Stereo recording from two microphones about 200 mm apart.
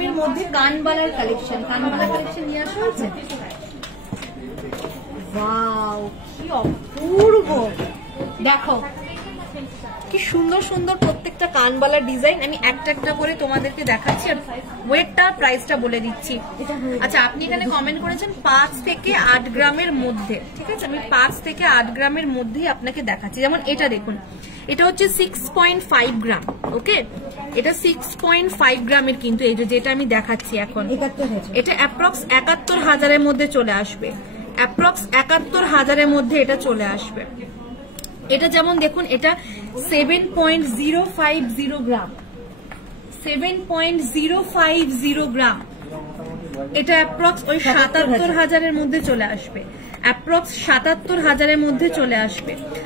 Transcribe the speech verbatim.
এর মধ্যে কানবালার collection, কানবালার collection নিয়ে আসা হচ্ছে। ওয়াও কি অপূর্ব, দেখো কি সুন্দর সুন্দর প্রত্যেকটা কানবালার ডিজাইন। আমি একটা একটা করে তোমাদেরকে দেখাচ্ছি আর ওয়েটটা প্রাইসটা বলে দিচ্ছি। আচ্ছা আপনি এখানে কমেন্ট করেছেন পাঁচ থেকে আট গ্রামের মধ্যে, ঠিক আছে আমি পাঁচ থেকে আট গ্রামের মধ্যেই আপনাকে দেখাচ্ছি। যেমন এটা দেখুন, এটা হচ্ছে সিক্স পয়েন্ট ফাইভ গ্রাম, ওকে এটা সিক্স পয়েন্ট ফাইভ গ্রামের, কিন্তু এই যেটা আমি দেখাচ্ছি এখন এটা অ্যাপ্রক্স একাত্তর হাজারের মধ্যে চলে আসবে, অ্যাপ্রক্স একাত্তর হাজারের মধ্যে এটা চলে আসবে। এটা যেমন দেখুন এটা seven point zero five zero gram, seven point zero five zero gram, এটা অ্যাপ্রক্স ওই সাতাত্তর হাজারের মধ্যে চলে আসবে, অ্যাপ্রক্স সাতাত্তর হাজারের মধ্যে চলে আসবে।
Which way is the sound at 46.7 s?
60° left (ahead or behind).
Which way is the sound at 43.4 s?
55° left (ahead or behind).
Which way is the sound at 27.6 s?
60° left (ahead or behind).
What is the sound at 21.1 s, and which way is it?
A woman's voice, 55° left (ahead or behind).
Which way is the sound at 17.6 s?
50° left (ahead or behind).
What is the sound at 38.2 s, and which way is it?
A woman's voice, 60° left (ahead or behind).